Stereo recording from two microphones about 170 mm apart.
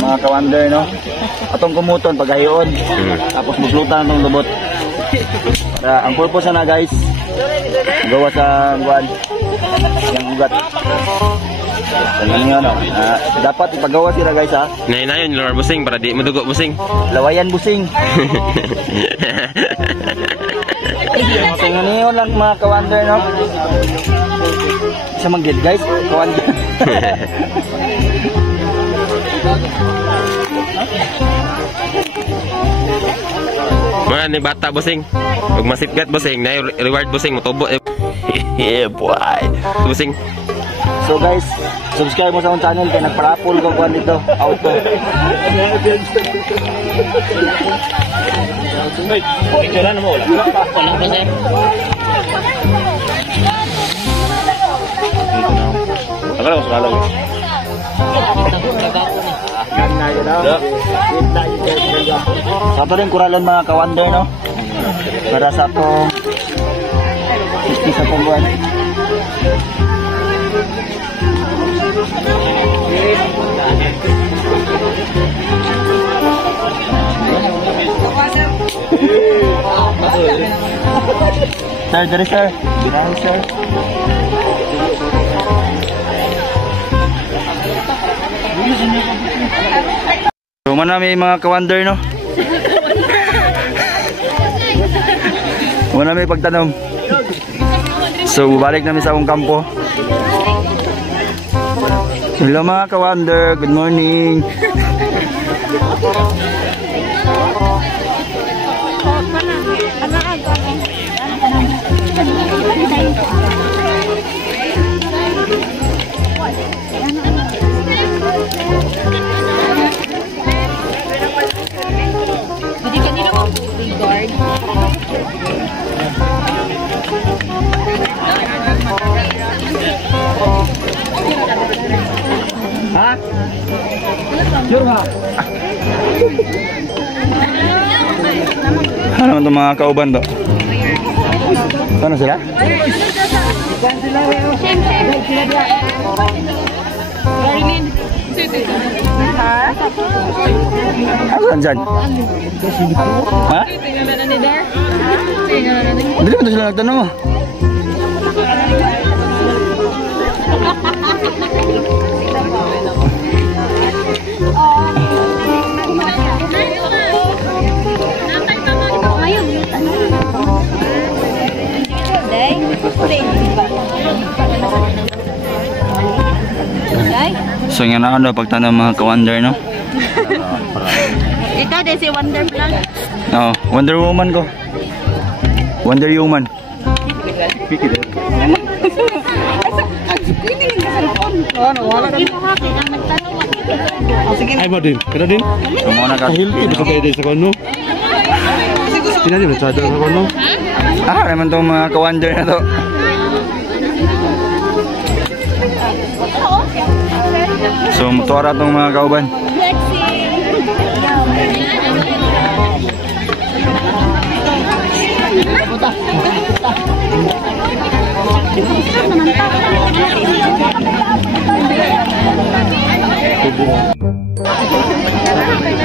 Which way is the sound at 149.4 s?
15° right (ahead or behind).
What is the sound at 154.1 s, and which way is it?
Speech, 75° left (ahead or behind).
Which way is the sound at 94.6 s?
50° left (ahead or behind).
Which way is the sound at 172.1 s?
45° right (ahead or behind).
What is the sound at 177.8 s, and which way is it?
Speech, centre (ahead or behind).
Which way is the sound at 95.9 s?
15° right (ahead or behind).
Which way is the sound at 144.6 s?
65° right (ahead or behind).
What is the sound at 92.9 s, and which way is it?
Music, 70° left (ahead or behind).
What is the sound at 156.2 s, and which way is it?
Speech, 20° right (ahead or behind).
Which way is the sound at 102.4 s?
15° right (ahead or behind).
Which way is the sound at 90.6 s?
10° right (ahead or behind).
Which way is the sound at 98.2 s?
Centre (ahead or behind).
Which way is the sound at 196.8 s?
40° left (ahead or behind).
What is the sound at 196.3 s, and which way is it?
Speech, 25° left (ahead or behind).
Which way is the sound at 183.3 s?
5° right (ahead or behind).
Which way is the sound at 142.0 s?
20° right (ahead or behind).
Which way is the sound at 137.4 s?
60° left (ahead or behind).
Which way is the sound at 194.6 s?
45° left (ahead or behind).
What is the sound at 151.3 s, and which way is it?
Speech, 20° right (ahead or behind).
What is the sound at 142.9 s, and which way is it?
Speech, centre (ahead or behind).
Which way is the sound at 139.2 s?
Centre (ahead or behind).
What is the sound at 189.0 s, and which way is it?
Chatter, 85° right.